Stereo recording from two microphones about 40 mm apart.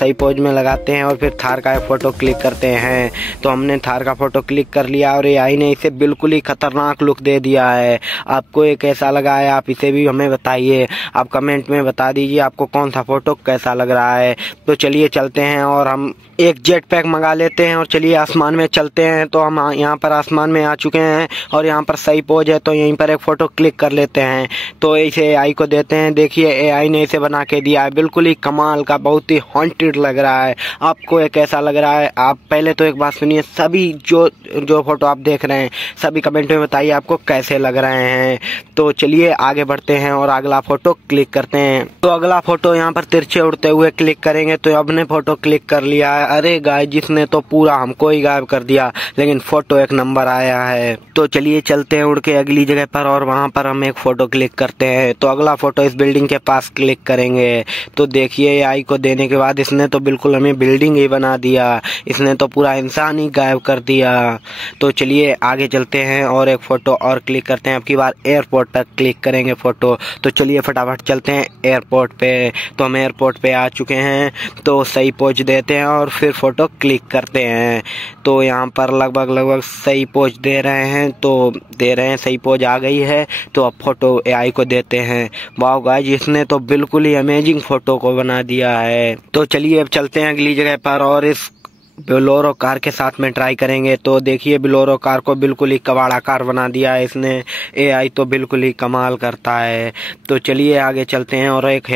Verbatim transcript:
सही पोज में लगाते हैं और फिर थार का फ़ोटो क्लिक करते हैं। तो हमने थार का फ़ोटो क्लिक कर लिया और एआई ने इसे बिल्कुल ही खतरनाक लुक दे दिया है। आपको ये कैसा लगा है आप इसे भी हमें बताइए, आप कमेंट में बता दीजिए आपको कौन सा फ़ोटो कैसा लग रहा है। तो चलिए चलते हैं और हम एक जेट पैक मंगा लेते हैं और चलिए आसमान में चलते हैं। तो हम यहाँ पर आसमान में आ चुके हैं और यहाँ पर सही पोज है तो यहीं पर एक फ़ोटो क्लिक कर लेते हैं। तो इसे एआई को देते हैं। देखिए एआई ने इसे बना के दिया है, बिल्कुल ही कमाल का, बहुत ही हॉन्टेड लग रहा है। आपको ये कैसा लग रहा है? आप पहले तो एक बात सुनिए, सभी जो जो फोटो आप देख रहे हैं सभी कमेंट में बताइए आपको कैसे लग रहे हैं। तो चलिए आगे बढ़ते हैं और अगला फ़ोटो क्लिक करते हैं। तो अगला फ़ोटो यहाँ पर तिरछे उड़ते हुए क्लिक करेंगे। तो हमने फ़ोटो क्लिक कर लिया है। अरे गाइस जिसने तो पूरा हमको ही गायब कर दिया, लेकिन फ़ोटो एक नंबर आया है। तो चलिए चलते हैं उड़ के अगली जगह पर और वहाँ पर हम एक फ़ोटो क्लिक करते हैं। तो अगला फ़ोटो इस बिल्डिंग के पास क्लिक करेंगे। तो देखिए एआई को देने के बाद इसने तो बिल्कुल हमें बिल्डिंग ही बना दिया, इसने तो पूरा इंसान ही गायब कर दिया। तो चलिए आगे चलते हैं और एक फ़ोटो और क्लिक करते हैं। अब की बार एयरपोर्ट पर क्लिक करेंगे फ़ोटो। तो चलिए फटाफट चलते हैं एयरपोर्ट पे। तो हम एयरपोर्ट पे आ चुके हैं। तो सही पोज देते हैं और फिर फ़ोटो क्लिक करते हैं। तो यहाँ पर लगभग लगभग सही पोज दे रहे हैं, तो दे रहे हैं, सही पोज आ गई है। तो अब फ़ोटो एआई को देते हैं। वाह गाइस इसने तो बिल्कुल ही अमेजिंग फ़ोटो को बना दिया है। तो चलिए अब चलते हैं अगली जगह पर और इस बोलेरो कार के साथ में ट्राई करेंगे। तो देखिए बोलेरो कार को बिल्कुल ही कबाड़ा कार बना दिया है इसने। एआई तो बिल्कुल ही कमाल करता है। तो चलिए आगे चलते हैं और एक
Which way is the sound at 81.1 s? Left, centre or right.
Left.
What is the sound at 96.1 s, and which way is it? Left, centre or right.
Speech, right.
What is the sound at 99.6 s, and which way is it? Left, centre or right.
Speech, right.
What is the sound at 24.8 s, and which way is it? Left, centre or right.
Speech, centre.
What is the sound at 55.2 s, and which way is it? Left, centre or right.
Speech, left.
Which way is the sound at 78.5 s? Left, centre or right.
Left.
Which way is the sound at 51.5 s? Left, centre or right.
Right.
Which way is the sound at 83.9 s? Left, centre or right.
Left.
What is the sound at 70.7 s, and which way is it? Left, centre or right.
Speech, right.